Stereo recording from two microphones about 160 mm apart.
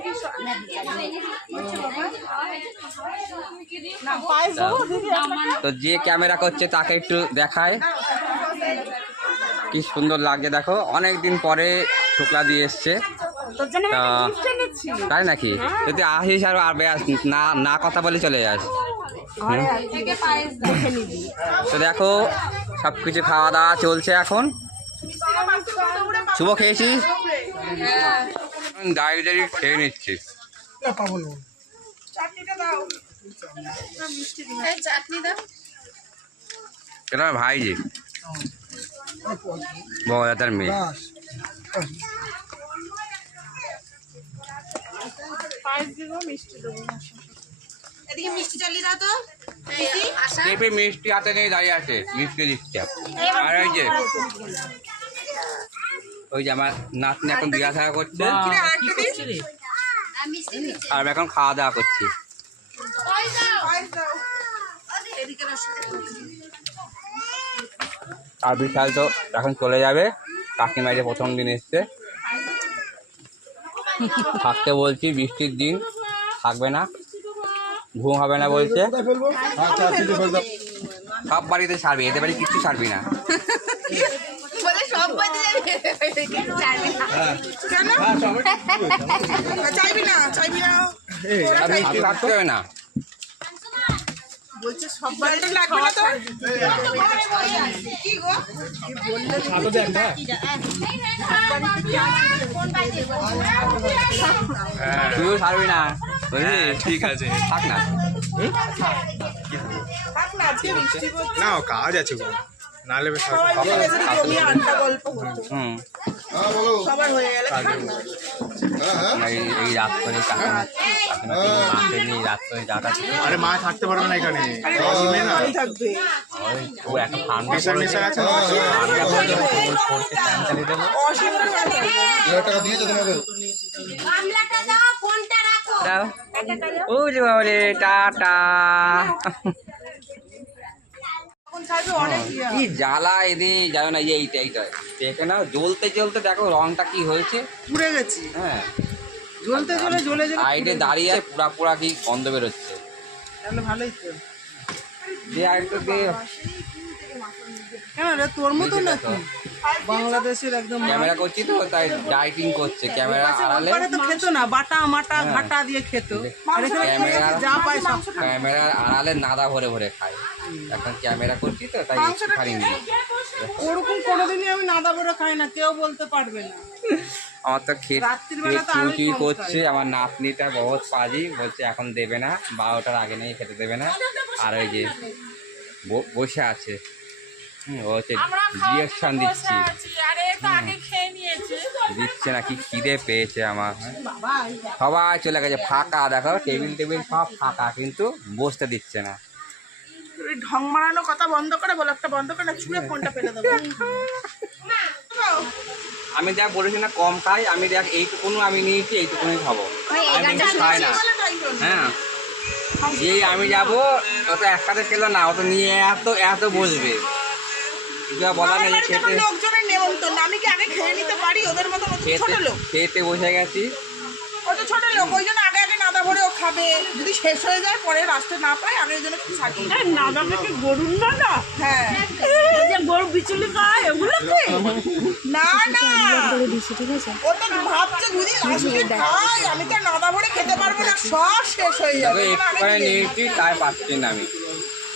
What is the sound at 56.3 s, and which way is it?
A man's voice, 80° right.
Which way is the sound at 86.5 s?
15° left (ahead or behind).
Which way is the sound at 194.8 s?
25° right (ahead or behind).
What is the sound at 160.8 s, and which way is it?
A man's voice, 50° right (ahead or behind).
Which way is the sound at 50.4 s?
25° right (ahead or behind).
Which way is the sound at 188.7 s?
45° right (ahead or behind).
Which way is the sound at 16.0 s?
50° right (ahead or behind).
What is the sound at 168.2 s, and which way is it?
A man's voice, 55° right (ahead or behind).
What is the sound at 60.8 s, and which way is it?
Speech, 15° right (ahead or behind).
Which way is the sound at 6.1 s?
35° right (ahead or behind).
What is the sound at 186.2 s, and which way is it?
Speech, 65° right (ahead or behind).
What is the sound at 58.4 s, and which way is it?
Speech, centre (ahead or behind).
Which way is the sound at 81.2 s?
15° right (ahead or behind).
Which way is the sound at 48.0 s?
70° left (ahead or behind).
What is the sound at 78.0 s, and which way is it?
Speech, 35° right (ahead or behind).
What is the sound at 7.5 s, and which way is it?
Speech, 25° right (ahead or behind).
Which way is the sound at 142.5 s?
20° right (ahead or behind).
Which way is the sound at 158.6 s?
25° right (ahead or behind).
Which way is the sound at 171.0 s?
60° right (ahead or behind).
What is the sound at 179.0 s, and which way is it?
Speech, 35° right (ahead or behind).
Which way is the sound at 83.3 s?
25° left (ahead or behind).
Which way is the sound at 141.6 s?
15° left (ahead or behind).